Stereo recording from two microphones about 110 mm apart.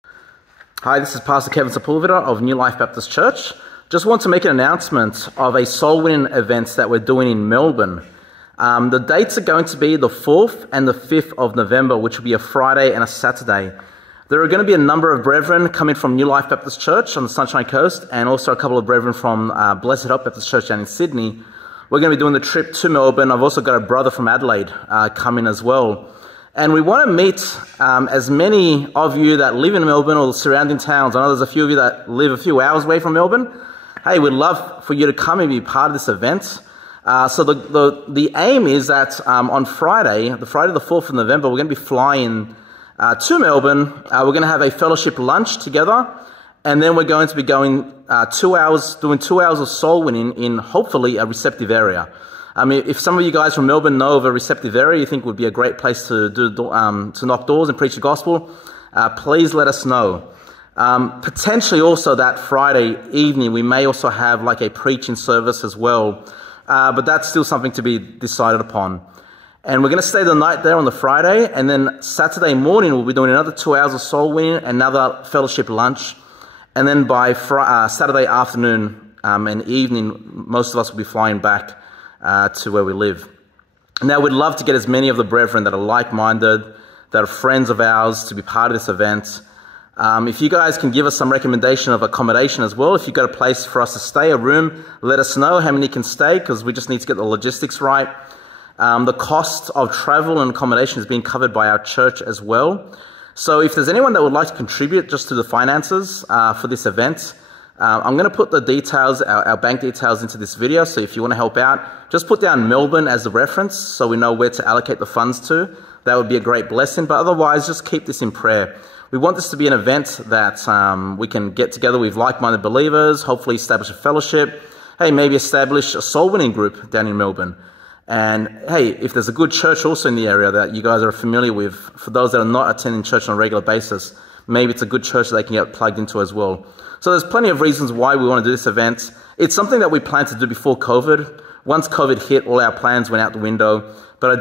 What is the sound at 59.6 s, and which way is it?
Speech, 40° right (ahead or behind).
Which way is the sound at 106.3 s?
55° right (ahead or behind).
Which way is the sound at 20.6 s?
60° right (ahead or behind).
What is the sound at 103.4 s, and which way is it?
A man's voice, 60° right (ahead or behind).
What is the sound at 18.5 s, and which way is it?
Speech, 55° right (ahead or behind).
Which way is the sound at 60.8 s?
55° right (ahead or behind).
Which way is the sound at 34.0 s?
65° right (ahead or behind).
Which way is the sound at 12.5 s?
40° right (ahead or behind).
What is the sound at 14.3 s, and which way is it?
Speech, 55° right (ahead or behind).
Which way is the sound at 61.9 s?
55° right (ahead or behind).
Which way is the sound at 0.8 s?
40° right (ahead or behind).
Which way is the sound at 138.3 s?
60° right (ahead or behind).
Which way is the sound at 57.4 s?
65° right (ahead or behind).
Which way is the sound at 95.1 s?
50° right (ahead or behind).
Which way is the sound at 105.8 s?
15° right (ahead or behind).